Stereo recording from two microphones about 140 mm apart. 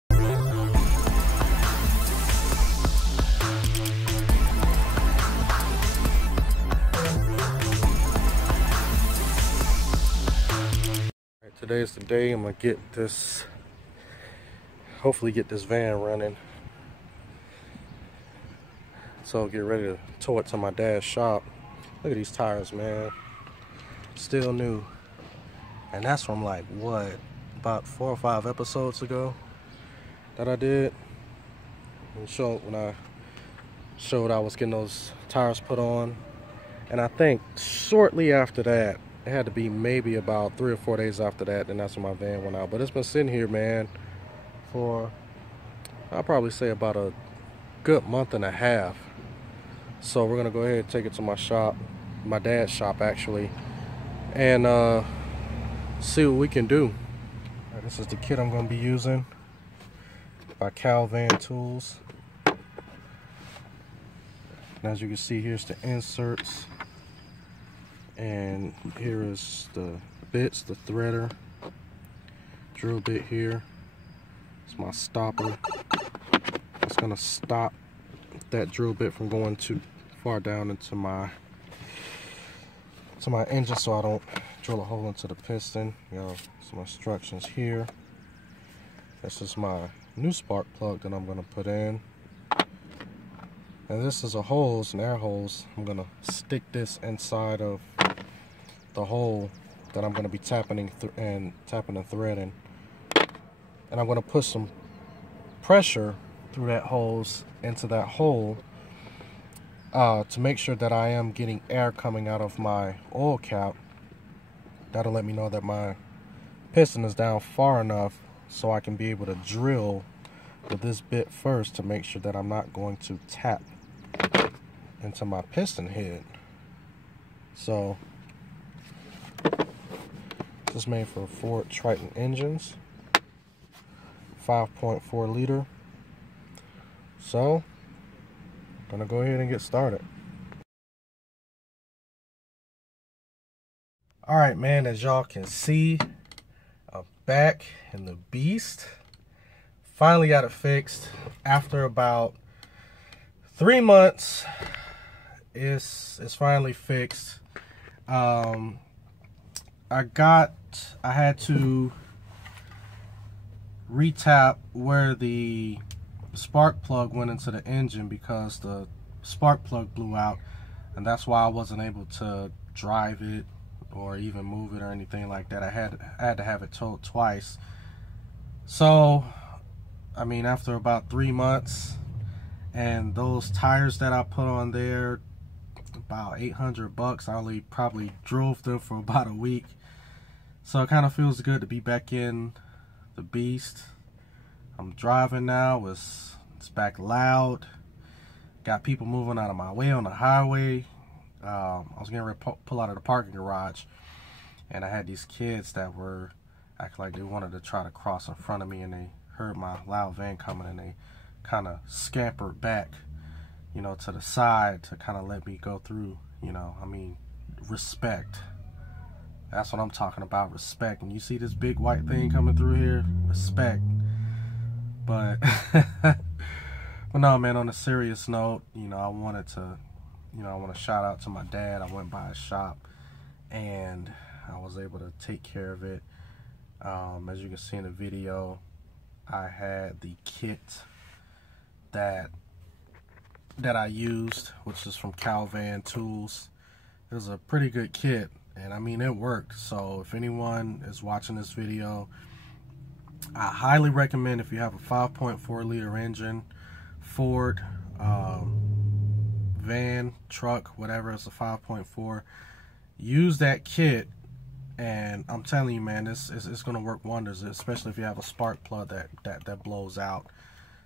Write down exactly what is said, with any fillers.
Today is the day I'm gonna get this, hopefully get this van running. So I'll get ready to tow it to my dad's shop. Look at these tires, man. Still new. And that's from like, what, about four or five episodes ago that I did. And show when I showed I was getting those tires put on. And I think shortly after that, it had to be maybe about three or four days after that, and that's when my van went out. But it's been sitting here, man, for, I'll probably say about a good month and a half. So we're gonna go ahead and take it to my shop, my dad's shop actually, and uh, see what we can do. All right, this is the kit I'm gonna be using by Calvan Tools. And as you can see, here's the inserts. And here is the bits, the threader, drill bit here. It's my stopper. It's gonna stop that drill bit from going too far down into my to my engine, so I don't drill a hole into the piston. You know, some instructions here. This is my new spark plug that I'm gonna put in. And this is a hose, an air hose. I'm gonna stick this inside of the hole that I'm going to be tapping th and tapping and threading, and I'm going to put some pressure through that hose into that hole uh, to make sure that I am getting air coming out of my oil cap. That'll let me know that my piston is down far enough so I can be able to drill with this bit first to make sure that I'm not going to tap into my piston head. So this is made for Ford Triton engines, five point four liter. So, I'm gonna go ahead and get started. Alright, man, as y'all can see, I'm back in the beast. Finally got it fixed after about three months. It's, it's finally fixed. Um, I got, I had to retap where the spark plug went into the engine because the spark plug blew out, and that's why I wasn't able to drive it or even move it or anything like that. I had, I had to have it towed twice. So, I mean, after about three months, and those tires that I put on there, about eight hundred bucks, I only probably drove them for about a week. So it kind of feels good to be back in the beast. I'm driving now. It's, it's back loud. Got people moving out of my way on the highway. Um, I was getting ready to pull out of the parking garage, and I had these kids that were acting like they wanted to try to cross in front of me, and they heard my loud van coming, and they kind of scampered back, you know, to the side to kind of let me go through. You know, I mean, respect. That's what I'm talking about, respect. And you see this big white thing coming through here, respect. But, but no, man, on a serious note, you know, I wanted to, you know, I want to shout out to my dad. I went by his shop, and I was able to take care of it. Um, as you can see in the video, I had the kit that that I used, which is from Calvan Tools. It was a pretty good kit, and I mean, it worked. So if anyone is watching this video, I highly recommend, if you have a five point four liter engine, Ford um, van, truck, whatever, it's a five point four, use that kit. And I'm telling you, man, this is it's going to work wonders, especially if you have a spark plug that, that, that blows out.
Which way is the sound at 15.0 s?
5° left (ahead or behind).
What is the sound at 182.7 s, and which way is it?
Speech, 10° left (ahead or behind).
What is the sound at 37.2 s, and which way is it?
Speech, 15° left (ahead or behind).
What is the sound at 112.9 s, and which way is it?
Speech, 20° left (ahead or behind).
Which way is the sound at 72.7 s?
10° left (ahead or behind).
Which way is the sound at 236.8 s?
15° left (ahead or behind).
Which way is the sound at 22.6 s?
Centre (ahead or behind).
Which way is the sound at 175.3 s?
10° left (ahead or behind).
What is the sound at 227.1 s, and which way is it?
Speech, 10° left (ahead or behind).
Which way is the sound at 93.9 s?
20° left (ahead or behind).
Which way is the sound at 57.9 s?
15° left (ahead or behind).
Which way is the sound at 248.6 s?
15° left (ahead or behind).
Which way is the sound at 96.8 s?
20° left (ahead or behind).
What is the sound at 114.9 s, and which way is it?
Speech, 10° left (ahead or behind).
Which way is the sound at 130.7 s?
15° left (ahead or behind).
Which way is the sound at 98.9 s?
15° left (ahead or behind).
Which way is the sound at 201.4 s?
10° left (ahead or behind).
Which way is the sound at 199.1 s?
10° left (ahead or behind).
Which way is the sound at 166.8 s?
10° left (ahead or behind).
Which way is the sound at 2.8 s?
Centre (ahead or behind).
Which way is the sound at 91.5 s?
15° left (ahead or behind).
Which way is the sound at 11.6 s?
Centre (ahead or behind).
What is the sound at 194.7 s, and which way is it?
Speech, 10° left (ahead or behind).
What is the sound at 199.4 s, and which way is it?
Speech, 30° left (ahead or behind).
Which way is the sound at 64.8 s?
10° left (ahead or behind).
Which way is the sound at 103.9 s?
15° left (ahead or behind).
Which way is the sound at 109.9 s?
10° left (ahead or behind).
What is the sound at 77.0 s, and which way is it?
Speech, 10° left (ahead or behind).